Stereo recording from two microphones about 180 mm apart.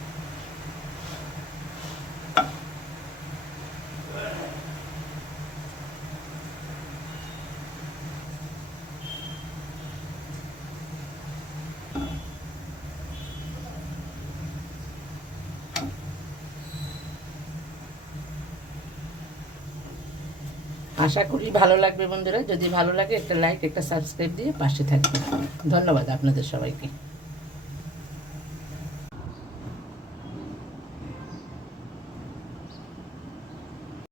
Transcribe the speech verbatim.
আশা করি ভালো লাগবে বন্ধুরা। যদি ভালো লাগে একটা লাইক একটা সাবস্ক্রাইব দিয়ে পাশে থাকবেন। ধন্যবাদ আপনাদের সবাইকে।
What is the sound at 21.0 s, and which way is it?
Speech, 25° right (ahead or behind).